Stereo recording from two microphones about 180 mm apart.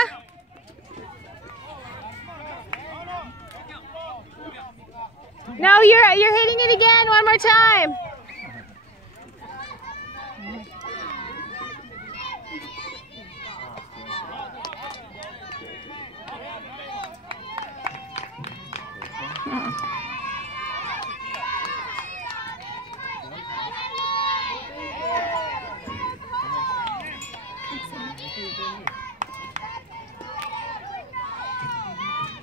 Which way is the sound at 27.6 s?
10° left (ahead or behind).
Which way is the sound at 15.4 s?
30° left (ahead or behind).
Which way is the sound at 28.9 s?
45° right (ahead or behind).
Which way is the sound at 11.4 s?
35° left (ahead or behind).